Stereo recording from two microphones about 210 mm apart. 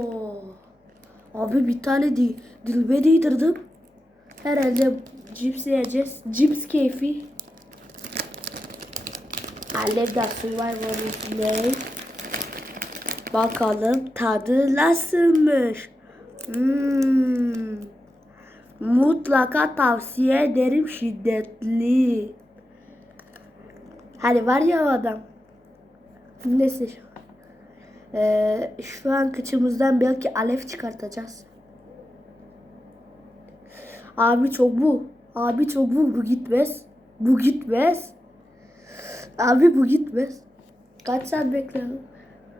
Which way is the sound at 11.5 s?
35° right (ahead or behind).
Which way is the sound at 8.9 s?
40° right (ahead or behind).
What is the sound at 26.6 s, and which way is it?
Speech, 15° right (ahead or behind).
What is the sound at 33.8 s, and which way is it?
A woman's voice, 10° right (ahead or behind).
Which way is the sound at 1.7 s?
5° left (ahead or behind).